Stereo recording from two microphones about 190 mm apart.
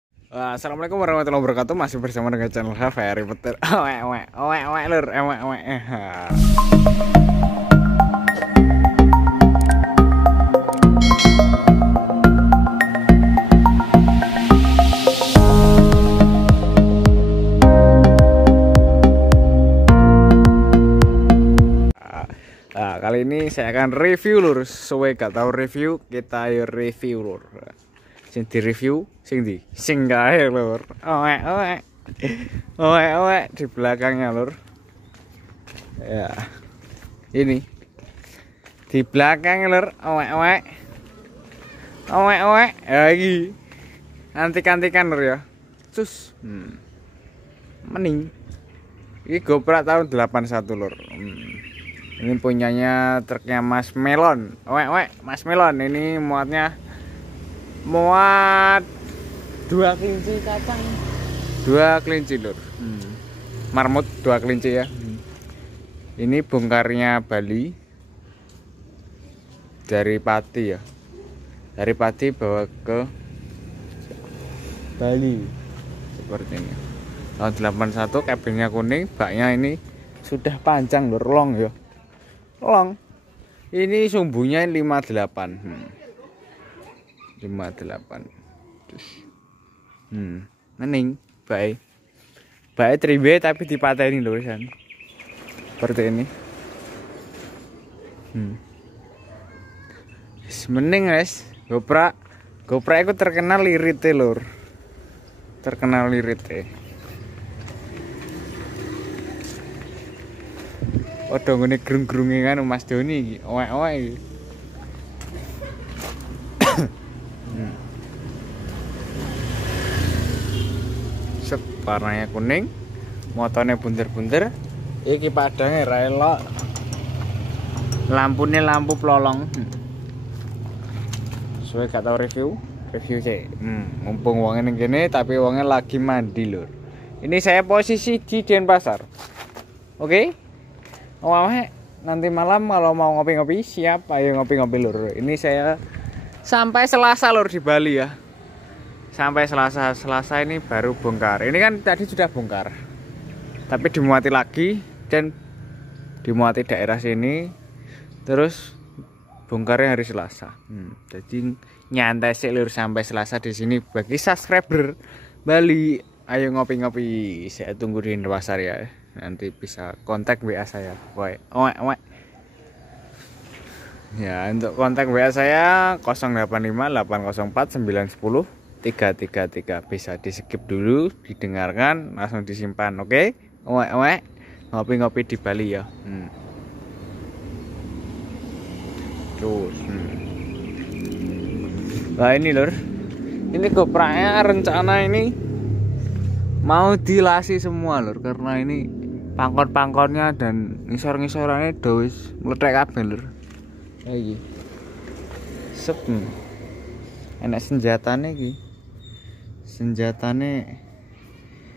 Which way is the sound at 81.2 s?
40° left (ahead or behind).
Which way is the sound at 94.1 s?
10° left (ahead or behind).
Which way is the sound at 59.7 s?
20° right (ahead or behind).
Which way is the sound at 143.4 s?
30° left (ahead or behind).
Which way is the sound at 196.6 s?
10° right (ahead or behind).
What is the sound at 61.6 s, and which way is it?
Speech, 10° right (ahead or behind).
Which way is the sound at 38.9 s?
Centre (ahead or behind).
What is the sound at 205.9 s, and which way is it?
Speech, centre (ahead or behind).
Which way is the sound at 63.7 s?
Centre (ahead or behind).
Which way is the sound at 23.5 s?
5° left (ahead or behind).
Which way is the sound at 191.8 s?
10° right (ahead or behind).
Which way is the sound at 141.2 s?
10° left (ahead or behind).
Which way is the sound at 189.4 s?
5° right (ahead or behind).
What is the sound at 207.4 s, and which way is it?
A man's voice, 5° left (ahead or behind).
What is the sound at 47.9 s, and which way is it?
Speech, centre (ahead or behind).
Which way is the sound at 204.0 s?
30° left (ahead or behind).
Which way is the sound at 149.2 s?
5° left (ahead or behind).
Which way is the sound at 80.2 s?
15° left (ahead or behind).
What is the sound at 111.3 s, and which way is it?
Speech, 15° right (ahead or behind).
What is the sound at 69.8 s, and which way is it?
Speech, centre (ahead or behind).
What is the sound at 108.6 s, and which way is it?
Vehicle, 65° left (ahead or behind).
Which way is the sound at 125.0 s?
25° left (ahead or behind).